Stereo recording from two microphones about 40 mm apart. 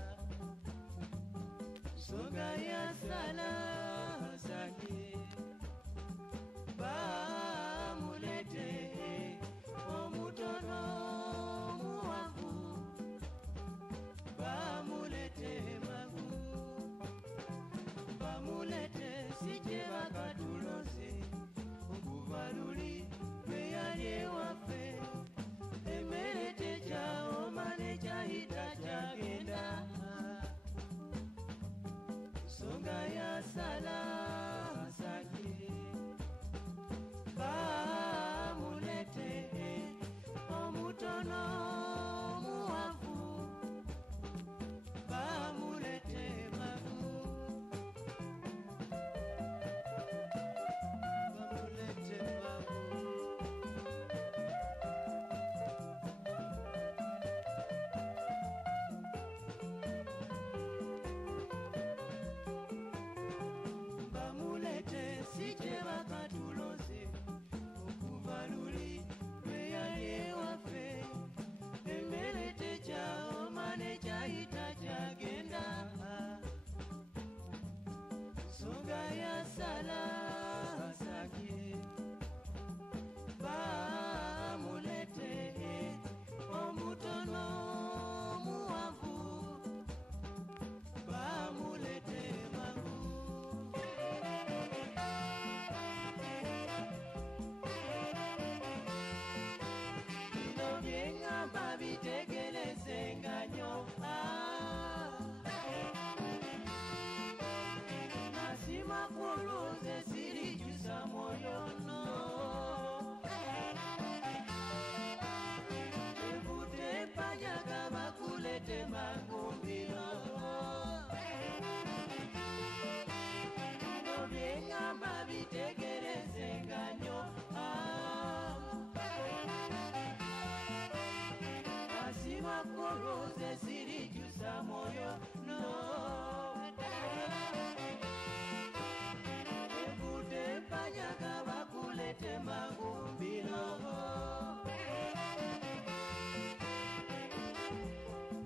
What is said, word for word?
Soga ya sala zali ba mulete omutono muwavu ba mulete magu ba mulete sije bakatulose okuvaluli beyali wafe emerete chao mane chahita chagenda Soga ya sala zaki ba mulete omutono muwavu ba mulete magu ba mulete magu ba mulete sije bakatulose okuvaluli beyali wafe emerete chao mane chahita chagenda Soga ya sala zaki ba mulete omutono muwavu ba mulete magu Venga babi tegeleze engaño Nasima kuluze siri jusa moyo no Evute pajaga bakulete magumbilo Venga babi tegeleze engaño Nasima kuluze siri jusa moyo no Evute pajaga bakulete magumbilo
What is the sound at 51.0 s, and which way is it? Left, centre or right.
Music, left.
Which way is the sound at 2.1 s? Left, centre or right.
Left.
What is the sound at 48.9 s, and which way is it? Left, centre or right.
Music, left.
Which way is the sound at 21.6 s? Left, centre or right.
Left.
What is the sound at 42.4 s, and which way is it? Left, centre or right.
Music, centre.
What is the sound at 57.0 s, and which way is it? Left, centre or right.
Music, centre.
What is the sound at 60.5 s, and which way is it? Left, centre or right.
Music, left.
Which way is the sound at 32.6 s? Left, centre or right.
Left.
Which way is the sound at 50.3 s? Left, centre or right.
Centre.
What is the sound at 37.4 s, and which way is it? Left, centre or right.
Music, centre.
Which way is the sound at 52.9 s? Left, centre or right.
Centre.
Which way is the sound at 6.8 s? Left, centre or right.
Centre.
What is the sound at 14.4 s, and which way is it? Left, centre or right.
Music, left.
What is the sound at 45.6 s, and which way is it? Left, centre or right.
Music, left.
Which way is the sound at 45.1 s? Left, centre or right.
Centre.